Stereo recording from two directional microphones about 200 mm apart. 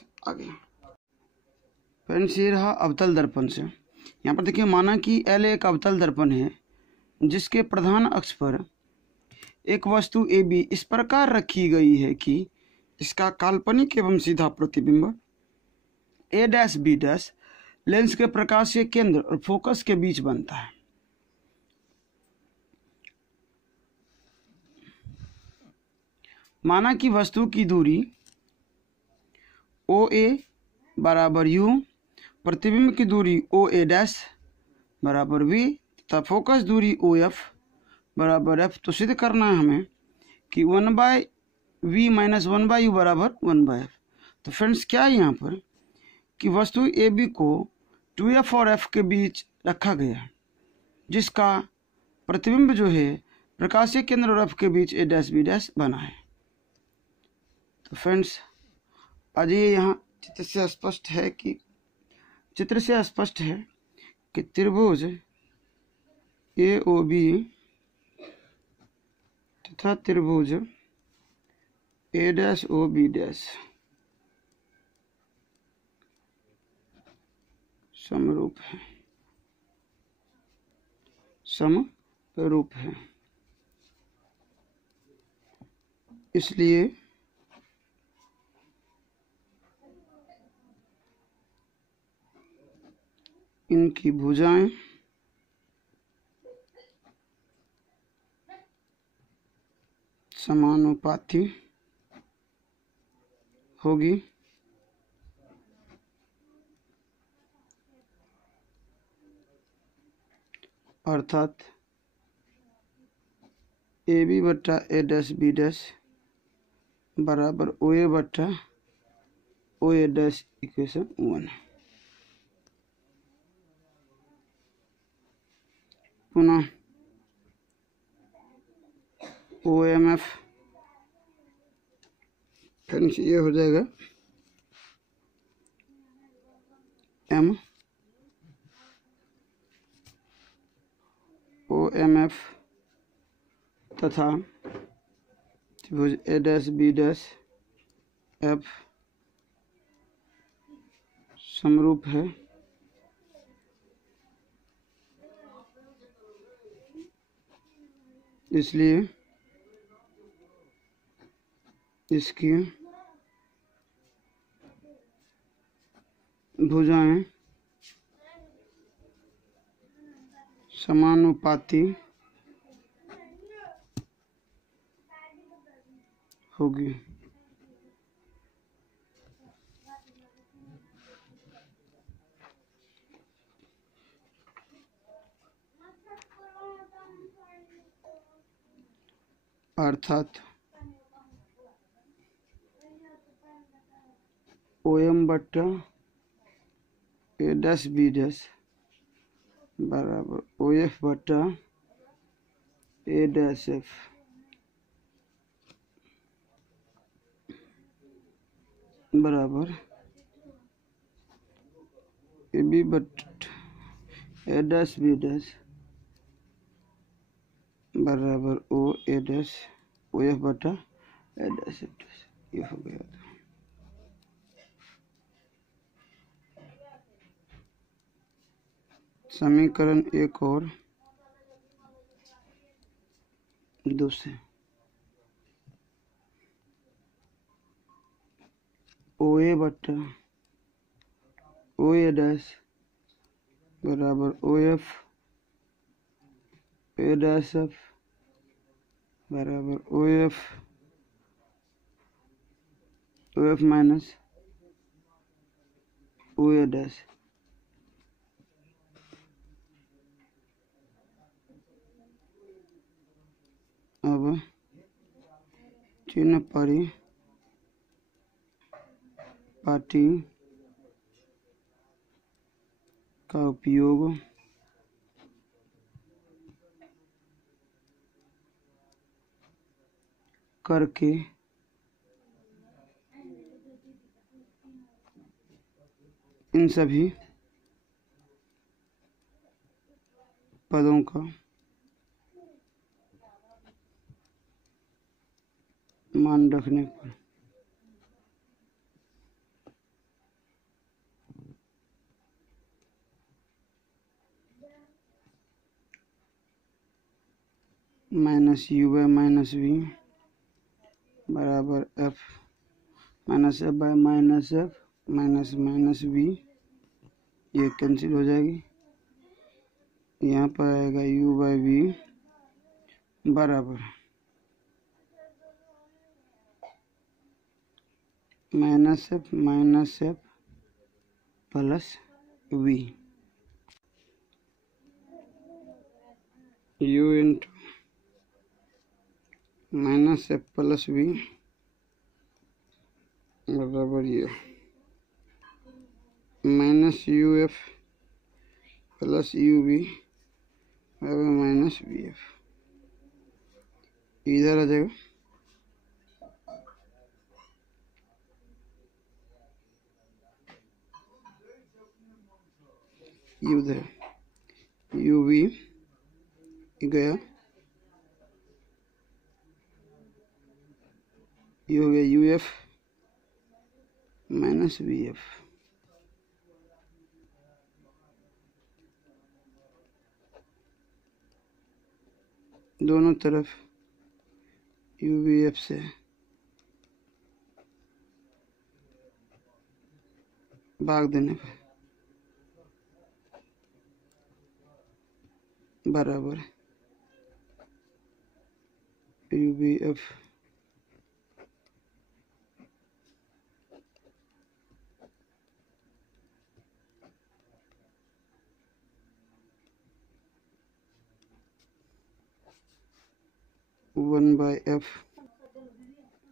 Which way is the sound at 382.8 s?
20° right (ahead or behind).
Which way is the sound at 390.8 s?
25° right (ahead or behind).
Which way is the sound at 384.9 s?
20° right (ahead or behind).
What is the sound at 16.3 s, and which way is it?
Speech, 30° right (ahead or behind).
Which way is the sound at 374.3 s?
20° right (ahead or behind).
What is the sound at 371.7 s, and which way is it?
Speech, 25° right (ahead or behind).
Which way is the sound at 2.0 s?
20° right (ahead or behind).